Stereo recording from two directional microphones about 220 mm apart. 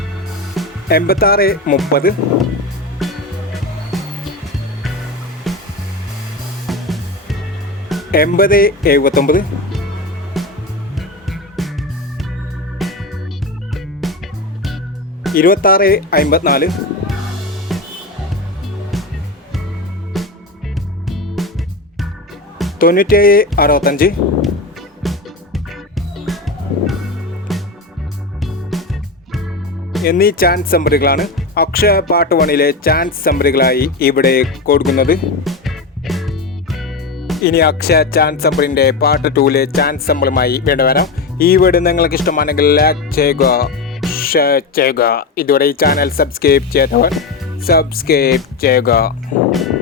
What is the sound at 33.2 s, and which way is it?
Speech, 40° left (ahead or behind).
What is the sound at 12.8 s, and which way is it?
Music, centre (ahead or behind).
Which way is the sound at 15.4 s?
40° left (ahead or behind).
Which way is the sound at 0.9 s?
45° left (ahead or behind).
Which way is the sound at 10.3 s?
Centre (ahead or behind).